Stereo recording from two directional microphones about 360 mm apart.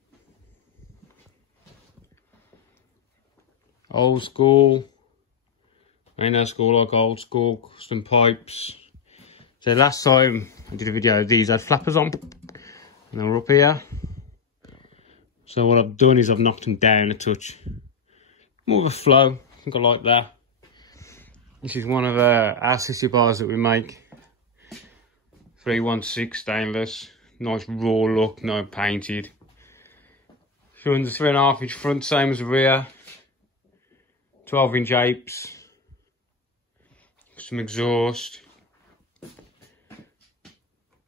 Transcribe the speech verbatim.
Old school. Ain't no school like old school. Some pipes. So last time I did a video, these had flappers on. And they were up here. So what I've done is I've knocked them down a touch. More of a flow. I think I like that. This is one of uh, our sissy bars that we make. three one six stainless. Nice raw look, no painted. Runs a three and a half inch front, same as the rear. twelve inch apes. Some exhaust.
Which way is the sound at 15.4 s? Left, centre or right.
Centre.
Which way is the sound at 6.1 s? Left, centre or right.
Centre.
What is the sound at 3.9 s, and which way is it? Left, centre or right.
Speech, centre.